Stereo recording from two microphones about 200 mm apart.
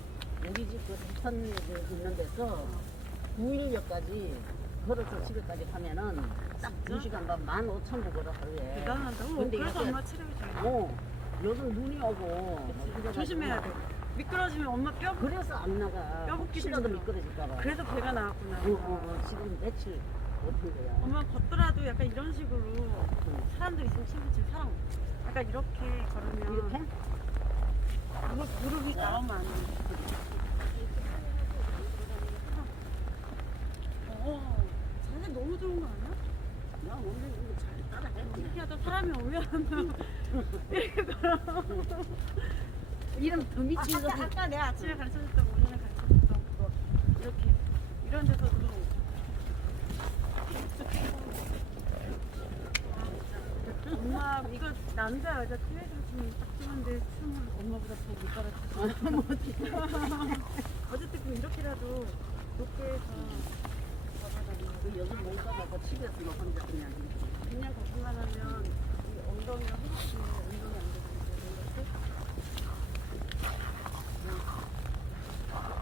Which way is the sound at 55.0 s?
Centre (ahead or behind).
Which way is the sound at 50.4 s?
35° right (ahead or behind).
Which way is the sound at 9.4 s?
Centre (ahead or behind).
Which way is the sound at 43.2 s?
Centre (ahead or behind).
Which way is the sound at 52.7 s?
10° right (ahead or behind).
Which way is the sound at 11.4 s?
10° right (ahead or behind).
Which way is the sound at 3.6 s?
20° right (ahead or behind).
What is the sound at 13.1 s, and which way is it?
Speech, centre (ahead or behind).